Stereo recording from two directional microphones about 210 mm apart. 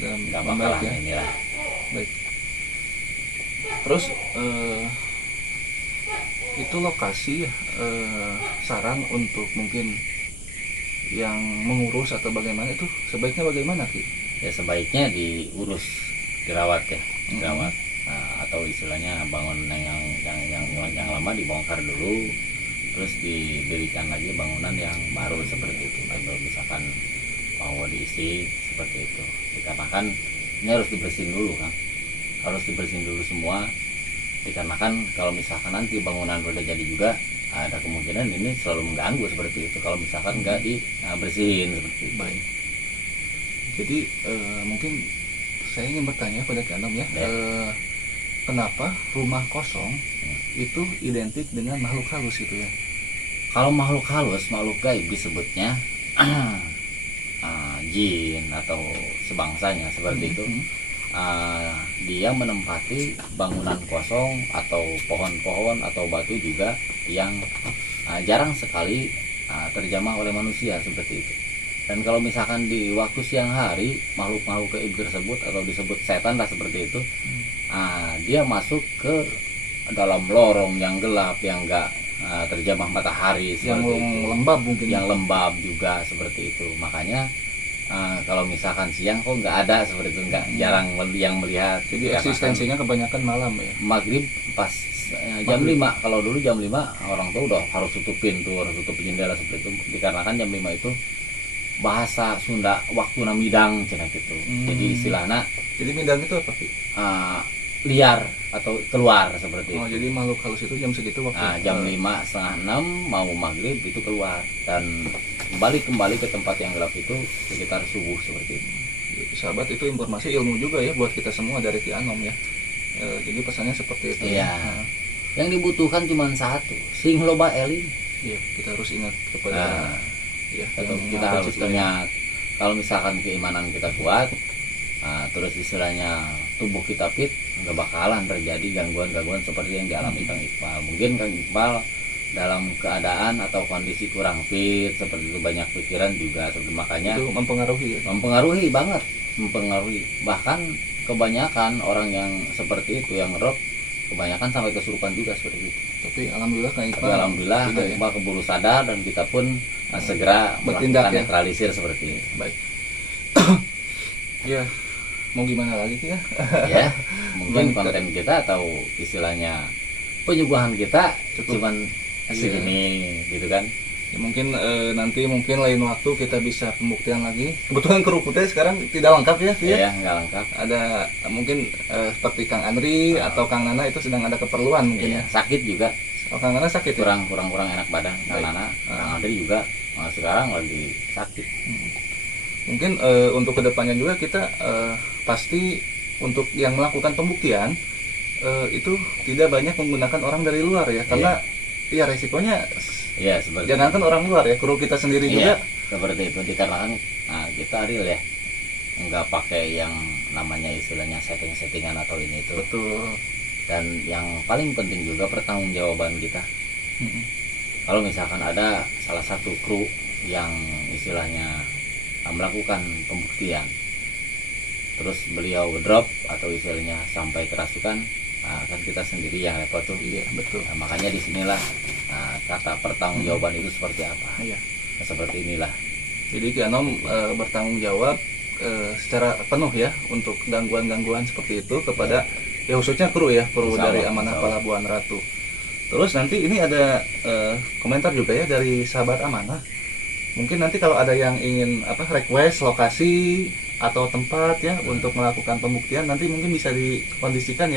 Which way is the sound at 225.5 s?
15° left (ahead or behind).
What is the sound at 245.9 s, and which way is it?
Speech, 20° right (ahead or behind).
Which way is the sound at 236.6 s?
15° right (ahead or behind).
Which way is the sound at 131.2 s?
20° left (ahead or behind).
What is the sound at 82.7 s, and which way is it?
Speech, 15° left (ahead or behind).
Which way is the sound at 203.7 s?
15° right (ahead or behind).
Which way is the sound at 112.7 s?
20° left (ahead or behind).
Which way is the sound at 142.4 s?
15° left (ahead or behind).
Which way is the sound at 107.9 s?
15° left (ahead or behind).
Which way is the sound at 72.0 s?
15° left (ahead or behind).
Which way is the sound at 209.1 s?
15° left (ahead or behind).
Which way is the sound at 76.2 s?
15° left (ahead or behind).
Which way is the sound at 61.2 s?
20° left (ahead or behind).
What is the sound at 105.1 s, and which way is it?
Speech, 20° left (ahead or behind).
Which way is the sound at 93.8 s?
20° left (ahead or behind).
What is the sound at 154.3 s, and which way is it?
Speech, 15° left (ahead or behind).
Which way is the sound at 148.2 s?
15° left (ahead or behind).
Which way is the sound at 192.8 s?
20° right (ahead or behind).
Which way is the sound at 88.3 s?
20° left (ahead or behind).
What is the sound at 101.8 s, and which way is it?
Speech, 15° left (ahead or behind).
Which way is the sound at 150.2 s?
15° left (ahead or behind).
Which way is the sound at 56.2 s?
25° left (ahead or behind).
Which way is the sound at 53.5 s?
15° left (ahead or behind).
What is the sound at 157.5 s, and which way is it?
Speech, 15° left (ahead or behind).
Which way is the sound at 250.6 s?
15° right (ahead or behind).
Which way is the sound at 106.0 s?
15° right (ahead or behind).